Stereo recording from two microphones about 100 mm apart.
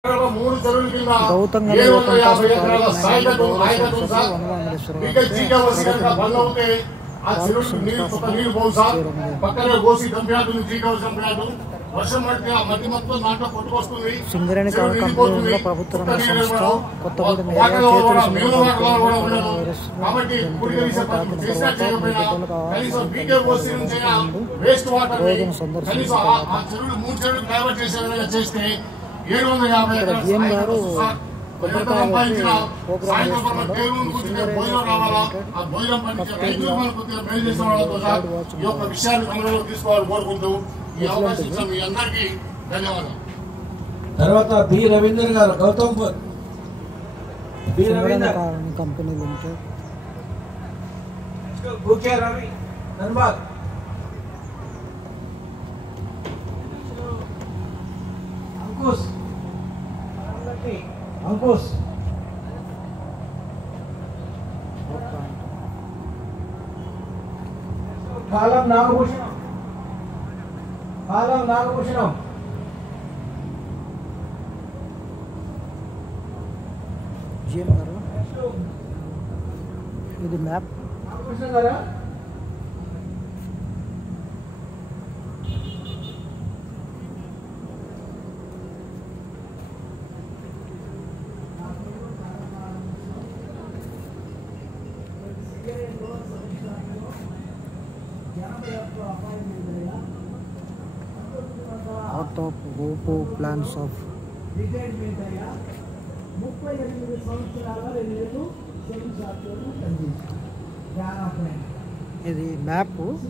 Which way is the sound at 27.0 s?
60° right (ahead or behind).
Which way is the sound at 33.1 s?
30° right (ahead or behind).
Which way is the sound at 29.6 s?
45° right (ahead or behind).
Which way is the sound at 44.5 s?
40° right (ahead or behind).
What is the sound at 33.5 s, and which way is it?
Speech, 40° right (ahead or behind).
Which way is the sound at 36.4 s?
65° right (ahead or behind).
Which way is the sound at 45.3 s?
50° right (ahead or behind).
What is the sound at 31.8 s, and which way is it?
A man's voice, 15° right (ahead or behind).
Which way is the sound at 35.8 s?
50° right (ahead or behind).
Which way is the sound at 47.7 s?
25° right (ahead or behind).